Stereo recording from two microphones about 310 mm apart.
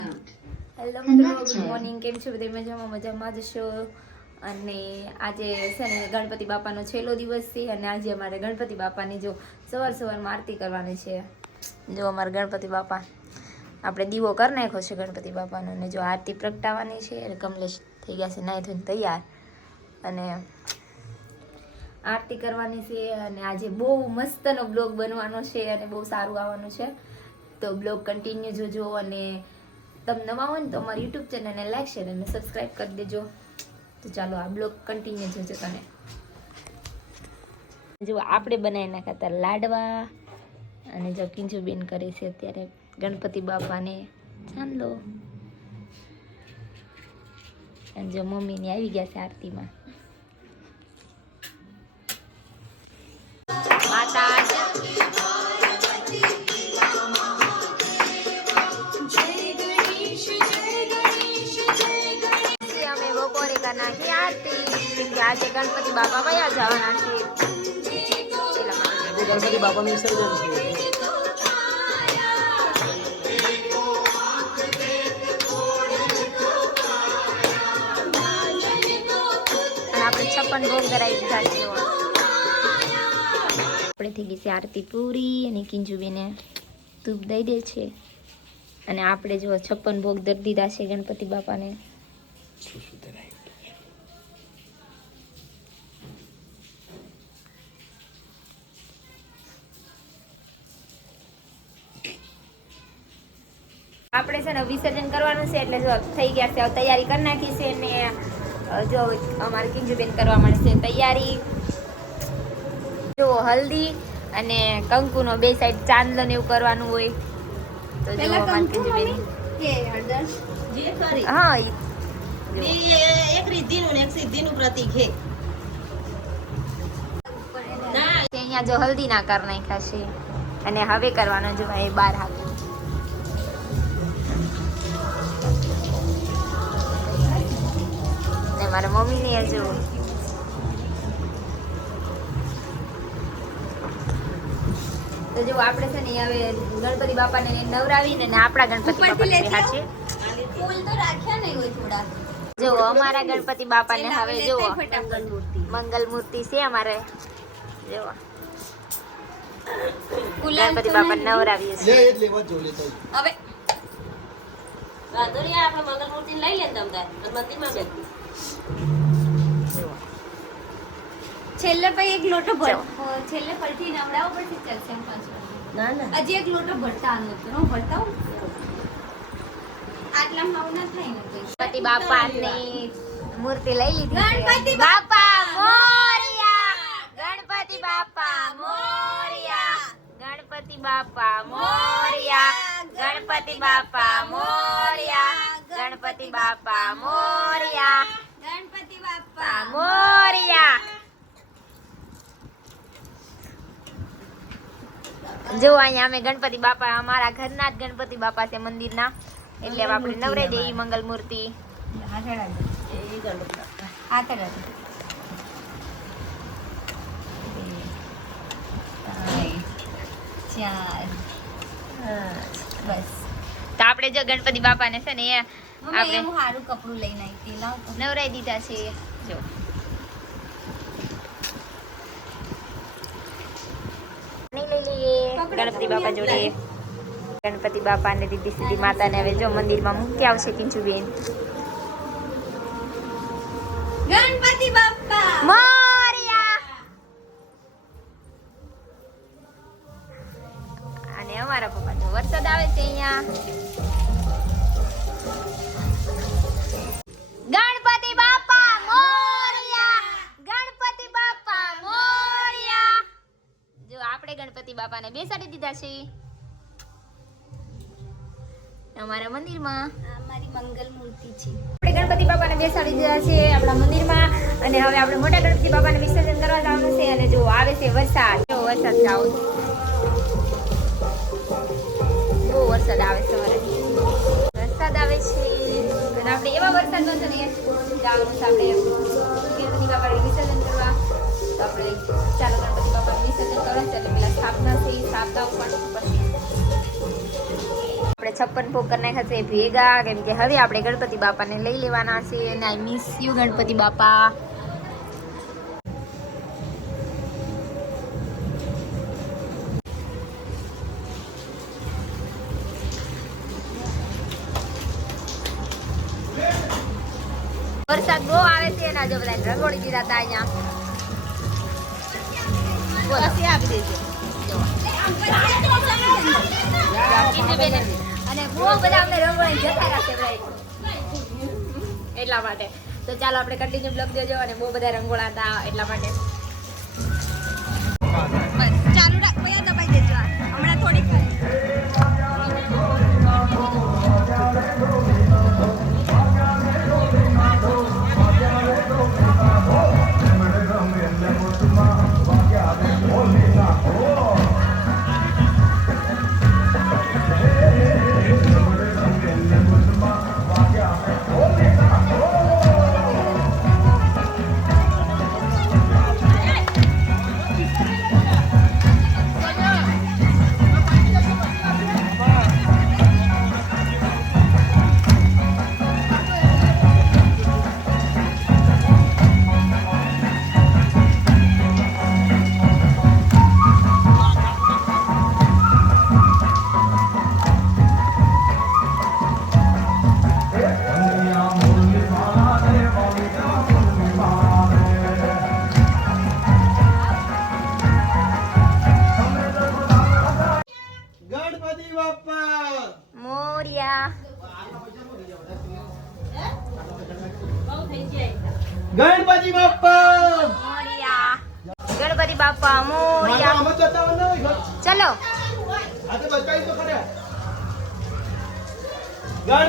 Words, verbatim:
Hello મિત્રો, good morning. કેમ છો બધા? મજામાં મજામાં જ છો. અને આજે છે ને ગણપતિ બાપાનો છેલ્લો દિવસ છે અને આજે અમારે ગણપતિ બાપાની જો સવાર સવારમાં આરતી કરવાની છે. જો અમારા ગણપતિ બાપા આપણે દીવો કરી નાખ્યો છે ગણપતિ બાપાનો અને જો આરતી પ્રગટાવવાની છે. અને કમલેશ થઈ ગયા છે નાહી ધોઈને તૈયાર અને આરતી કરવાની છે. અને આજે બહુ મસ્તનો બ્લોગ બનવાનો છે અને બહુ સારું આવવાનું છે, તો બ્લોગ કન્ટિન્યુ જોજો. અને તમે નવા હોય ને તો અમારી યુટ્યુબ ચેનલને લાઈક શેર અને સબસ્ક્રાઈબ કરી દેજો. તો ચાલો આ બ્લોગ કન્ટિન્યુ જોજો. તમે જો આપણે બનાવી નાખતા લાડવા અને જો કિંજુબેન કરે છે અત્યારે ગણપતિ બાપાને ચાંદલો. અને જો મમ્મીની આવી ગયા છે આરતીમાં. નાખી આરતી આજે ગણપતિ બાપા કયા જવાના છે? ગણપતિ બાપાનું વિસર્જન છે. આપણે છપ્પન ભોગ ધરાવી દીધા છે. આપણે થઈ ગઈ છે આરતી પૂરી અને કિંજુબેને ધૂપ દઈ દે છે. અને આપણે જો છપ્પન ભોગ ધરી દીધા છે ગણપતિ બાપાને. આપણે છે ને વિસર્જન કરવાનું છે એટલે જો થઈ ગયા છે, તૈયારી કરી નાખી છે. ને જો અમારે કિંજુબેન કરવા માંડે છે તૈયારી. જો હલ્દી અને કંકુનો બે સાઈડ ચાંદલો ને એવું કરવાનું હોય. તો જો અમારે કિંજુબેન હા એક રીતિનું ને એક સિદ્ધિનું પ્રતીક છે. અહીંયા જો હલ્દી ના કર નાખ્યા છે અને હવે કરવાનો જો એ બાર હાથ. મારા મમ્મી ને હજુ તો જો આપણે છે ને હવે ગણપતિ બાપાને નવરાવીને આપણા ગણપતિ બાપાને બેહા છે. ફૂલ તો રાખ્યા નહીં હોય થોડા. જો અમારા ગણપતિ બાપાને હવે જો મંગલ મૂર્તિ છે અમારે. જો ગણપતિ બાપાને નવરાવીએ છીએ. લે એટલે વાત જો લે તો હવે વાદોરી આપણે મંગલ મૂર્તિ લઈ લે તમ તાર મંદિરમાં બેઠી છેલ્લે પછી એક લોટો ભર છેલ્લે પલટી નવડાવો પછી ચાલશે એમ પાછો. ના ના હજી એક લોટો ભરતાનો હતો હું ભરતાઉ આટલા માવ ના થાય ને. ગણપતિ બાપાની મૂર્તિ લઈ લીધી. ગણપતિ બાપા મોરિયા, ગણપતિ બાપા મોરિયા, ગણપતિ બાપા મોરિયા, ગણપતિ બાપા મોરિયા, ગણપતિ બાપા મોરિયા, ગણપતિ બાપા મોરિયા. જો અહીંયા અમે ગણપતિ બાપા અમારા ઘરના જ ગણપતિ બાપા છે મંદિરના, એટલે આપણે નવરાઈ દઈએ મંગલ મૂર્તિ. ચાર બસ. તો આપણે જો ગણપતિ બાપાને છે ને આપણે હું સારું કપડું લઈને આવી લાવ નવરાઈ દીધા છે. જો નહીં લઈ લઈએ ગણપતિ બાપા જોડે. ગણપતિ બાપા ને દીદી સીધી માતાને હવે જો મંદિરમાં મૂકી આવશે કિંચુબેન. ગણપતિ બાપા મોરયા. અને અમારા પપ્પા જો વરસાદ આવે છે અહીંયા. ગણપતિ બાપા મોરયા. ગણપતિ બાપા મોરયા. જો આપણે ગણપતિ બાપાને બેસાડી દીધા છે અમારા મંદિરમાં. અમારી મંગલ મૂર્તિ છે. આપણે ગણપતિ બાપાને બેસાડી દીધા છે આપણા મંદિરમાં અને હવે આપણે મોટા ગણપતિ બાપાને વિસર્જન કરવા જવાનું છે. અને જો આવે છે વરસાદ. જો વરસાદ જાવ બહુ વરસાદ આવે છે વરસાદ આવે છે અને આપણે એવા વરસાદમાં છે ને જવાનું છે આપણે ગણપતિ બાપાને વિસર્જન કરવા. તો આપણે ચાલો ગણપતિ બાપાને વિસર્જન કરવા છે એટલે પેલા સ્થાપના છે એ સ્થાપના ઉપર પછી આપણે છપ્પન ભોગ કરી નાખ્યા છે ભેગા કેમ કે હવે આપણે ગણપતિ બાપાને લઈ લેવાના છે. અને આઈ મિસ યુ ગણપતિ બાપા. વરસાદ બહુ આવે છે એના જો બધા રંગોળી દીધા હતા અહીંયા. આપી દેજો અને બહુ બધા અમને રંગોળી જતા રાખે એટલા માટે. તો ચાલો આપણે કન્ટિન્યુ બ્લોગ જોજો. અને બહુ બધા રંગોળા હતા એટલા માટે બસ ચાલુ રાખ. પૈયા દબાઈ દેજો હમણાં થોડીક ગણપતિ બાપા મોરિયા. ગણપતિ બાપા મોરિયા. ચલો ગણપતિ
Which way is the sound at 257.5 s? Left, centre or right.
Centre.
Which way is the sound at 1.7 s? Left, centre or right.
Centre.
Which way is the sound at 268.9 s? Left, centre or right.
Centre.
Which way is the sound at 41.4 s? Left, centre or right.
Centre.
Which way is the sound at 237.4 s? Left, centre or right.
Centre.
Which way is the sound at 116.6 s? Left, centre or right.
Centre.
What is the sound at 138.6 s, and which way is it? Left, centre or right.
Music, centre.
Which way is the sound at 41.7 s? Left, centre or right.
Centre.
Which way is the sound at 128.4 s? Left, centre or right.
Centre.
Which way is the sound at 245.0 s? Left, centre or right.
Centre.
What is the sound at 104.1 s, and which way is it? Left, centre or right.
A woman's voice, centre.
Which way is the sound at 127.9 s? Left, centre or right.
Right.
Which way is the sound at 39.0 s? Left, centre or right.
Left.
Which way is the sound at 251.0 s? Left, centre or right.
Centre.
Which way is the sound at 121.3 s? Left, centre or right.
Centre.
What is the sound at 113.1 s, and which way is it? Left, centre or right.
A child's voice, centre.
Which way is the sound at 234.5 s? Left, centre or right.
Centre.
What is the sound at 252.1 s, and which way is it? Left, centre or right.
Music, centre.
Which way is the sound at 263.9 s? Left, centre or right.
Centre.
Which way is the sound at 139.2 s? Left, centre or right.
Centre.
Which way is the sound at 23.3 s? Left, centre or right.
Centre.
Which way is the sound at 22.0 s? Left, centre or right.
Centre.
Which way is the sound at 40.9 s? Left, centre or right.
Centre.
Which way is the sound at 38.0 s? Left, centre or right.
Centre.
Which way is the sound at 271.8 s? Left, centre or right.
Centre.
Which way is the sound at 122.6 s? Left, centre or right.
Right.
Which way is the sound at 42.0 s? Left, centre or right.
Centre.